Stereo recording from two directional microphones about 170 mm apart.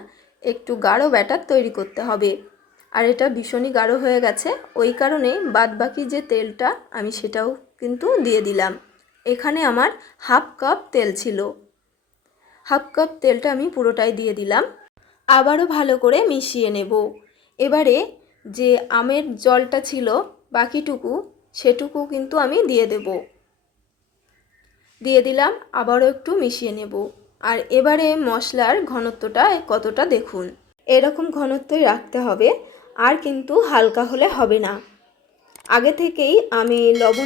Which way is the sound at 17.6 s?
15° left (ahead or behind).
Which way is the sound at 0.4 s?
20° left (ahead or behind).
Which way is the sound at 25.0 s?
25° left (ahead or behind).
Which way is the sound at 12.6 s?
20° left (ahead or behind).